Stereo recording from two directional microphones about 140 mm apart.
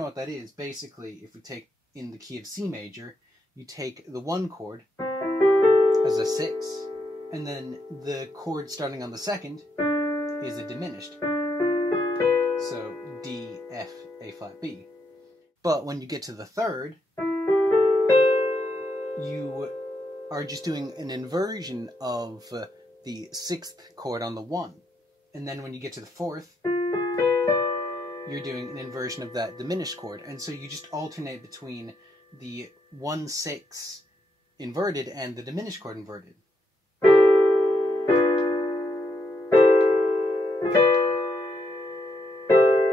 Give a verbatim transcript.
What that is, basically, if we take in the key of C major, you take the one chord as a six, and then the chord starting on the second is a diminished. So D, F, A flat, B. But when you get to the third, you are just doing an inversion of uh, the sixth chord on the one. And then when you get to the fourth, you're doing an inversion of that diminished chord. And so you just alternate between the one six inverted and the diminished chord inverted.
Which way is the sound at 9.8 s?
20° left (ahead or behind).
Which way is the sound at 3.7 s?
25° right (ahead or behind).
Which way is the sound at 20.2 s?
25° right (ahead or behind).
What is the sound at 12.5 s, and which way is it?
Music, 5° left (ahead or behind).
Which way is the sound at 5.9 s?
25° right (ahead or behind).